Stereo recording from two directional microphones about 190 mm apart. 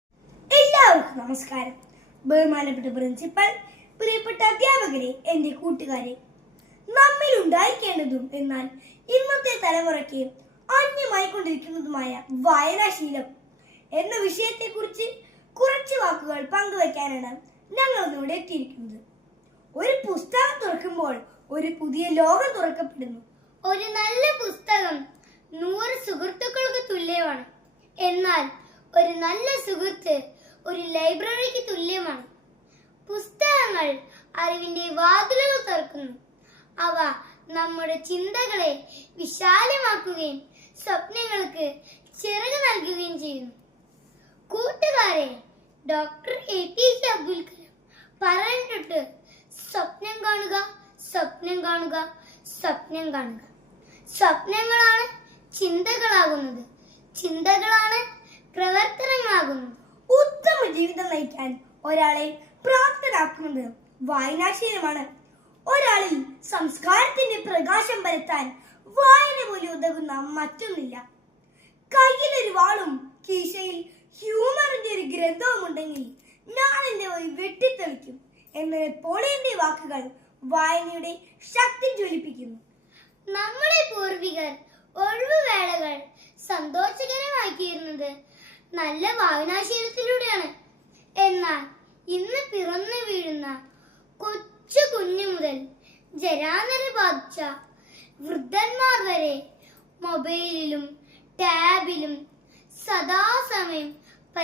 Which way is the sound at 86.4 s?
10° right (ahead or behind).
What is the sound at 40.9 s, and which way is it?
A child's voice, 10° right (ahead or behind).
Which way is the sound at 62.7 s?
15° right (ahead or behind).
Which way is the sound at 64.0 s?
10° right (ahead or behind).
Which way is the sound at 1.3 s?
15° right (ahead or behind).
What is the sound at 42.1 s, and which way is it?
Child singing, 10° right (ahead or behind).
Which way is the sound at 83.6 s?
10° right (ahead or behind).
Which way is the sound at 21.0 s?
10° right (ahead or behind).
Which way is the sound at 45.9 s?
10° right (ahead or behind).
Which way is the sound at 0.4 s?
15° right (ahead or behind).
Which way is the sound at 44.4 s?
10° right (ahead or behind).